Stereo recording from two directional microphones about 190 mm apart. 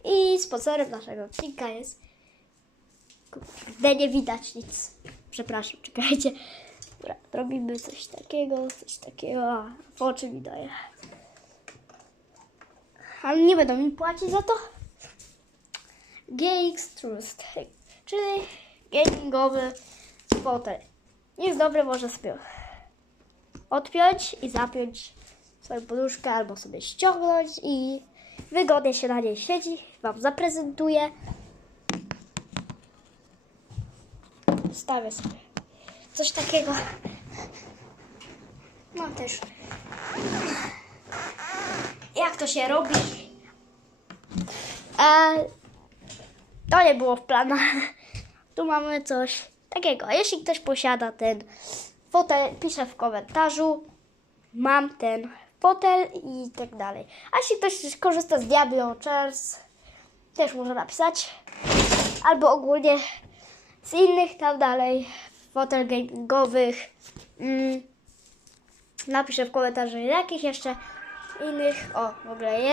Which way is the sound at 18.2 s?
10° right (ahead or behind).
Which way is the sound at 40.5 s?
Centre (ahead or behind).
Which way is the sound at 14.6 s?
10° right (ahead or behind).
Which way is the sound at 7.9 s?
35° right (ahead or behind).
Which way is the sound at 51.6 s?
30° right (ahead or behind).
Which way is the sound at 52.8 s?
Centre (ahead or behind).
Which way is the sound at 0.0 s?
5° right (ahead or behind).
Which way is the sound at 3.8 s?
10° left (ahead or behind).